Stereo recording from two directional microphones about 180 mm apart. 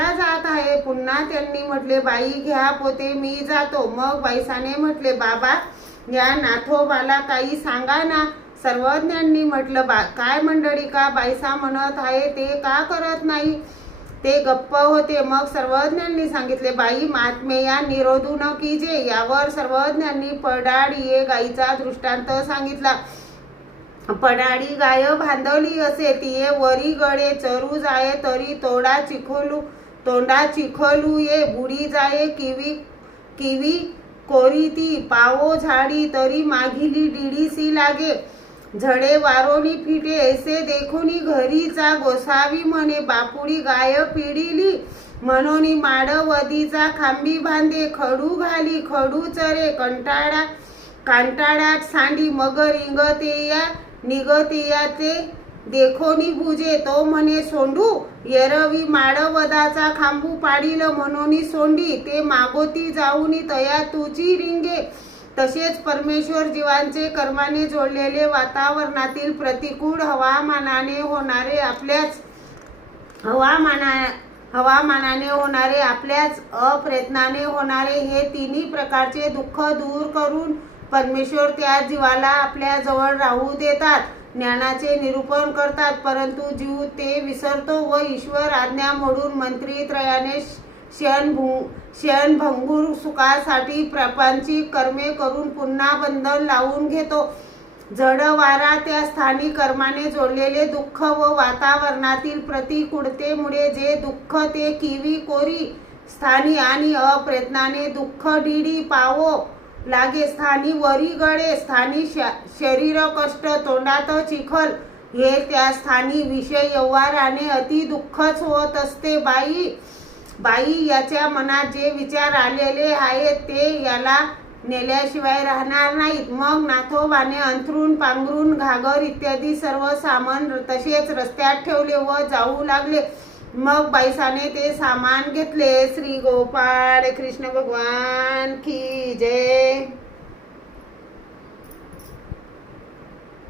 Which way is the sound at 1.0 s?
15° right (ahead or behind).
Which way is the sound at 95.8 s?
15° right (ahead or behind).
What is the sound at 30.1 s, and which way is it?
A woman's voice, 15° right (ahead or behind).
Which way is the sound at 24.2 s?
15° right (ahead or behind).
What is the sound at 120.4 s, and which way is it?
A woman's voice, 15° right (ahead or behind).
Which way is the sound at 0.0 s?
15° right (ahead or behind).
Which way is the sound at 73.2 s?
10° right (ahead or behind).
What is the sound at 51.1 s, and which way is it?
A woman's voice, 10° right (ahead or behind).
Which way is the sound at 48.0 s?
15° right (ahead or behind).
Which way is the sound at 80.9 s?
15° right (ahead or behind).